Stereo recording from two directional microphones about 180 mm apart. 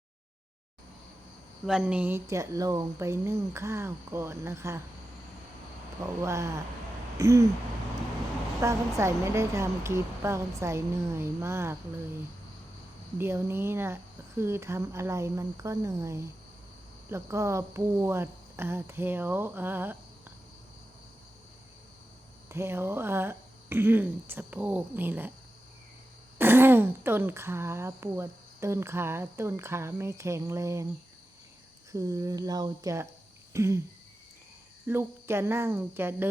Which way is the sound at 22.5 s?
15° right (ahead or behind).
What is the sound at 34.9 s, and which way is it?
Speech, 15° right (ahead or behind).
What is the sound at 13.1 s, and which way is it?
A woman's voice, 15° right (ahead or behind).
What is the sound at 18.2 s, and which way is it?
Speech, 15° right (ahead or behind).